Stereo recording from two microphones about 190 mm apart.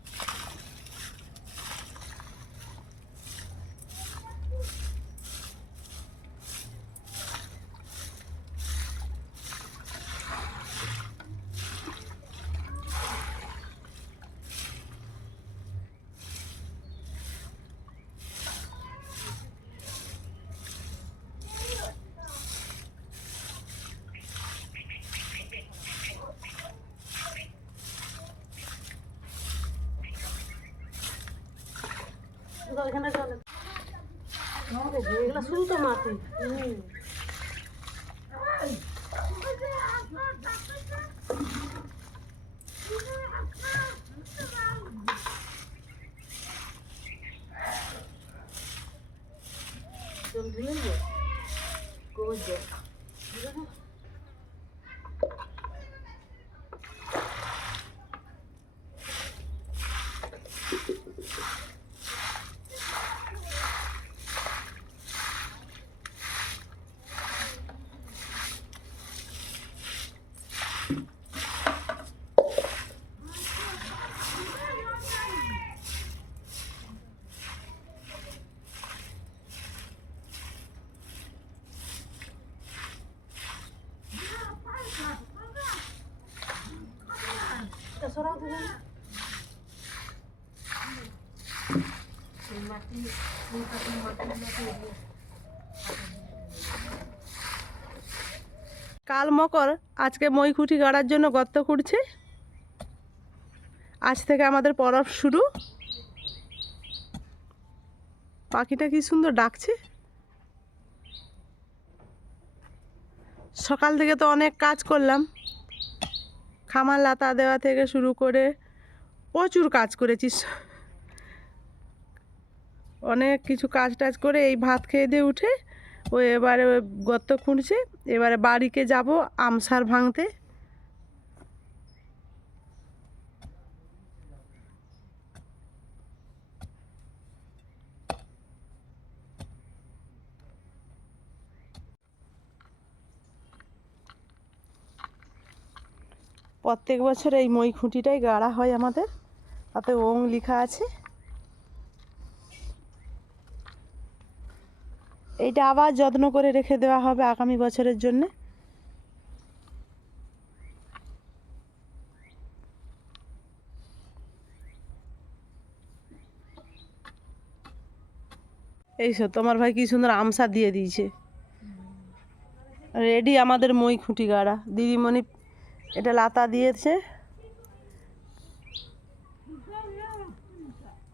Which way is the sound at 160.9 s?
5° left (ahead or behind).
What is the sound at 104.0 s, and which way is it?
Speech, 5° right (ahead or behind).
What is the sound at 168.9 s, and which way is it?
Speech, 5° right (ahead or behind).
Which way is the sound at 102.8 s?
5° left (ahead or behind).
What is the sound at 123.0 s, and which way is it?
Speech, 5° right (ahead or behind).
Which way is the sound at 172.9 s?
Centre (ahead or behind).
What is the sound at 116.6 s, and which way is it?
Speech, 5° right (ahead or behind).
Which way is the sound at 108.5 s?
5° right (ahead or behind).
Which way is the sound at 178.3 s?
25° left (ahead or behind).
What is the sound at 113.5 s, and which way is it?
Speech, centre (ahead or behind).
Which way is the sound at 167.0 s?
Centre (ahead or behind).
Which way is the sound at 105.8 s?
55° right (ahead or behind).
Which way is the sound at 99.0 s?
Centre (ahead or behind).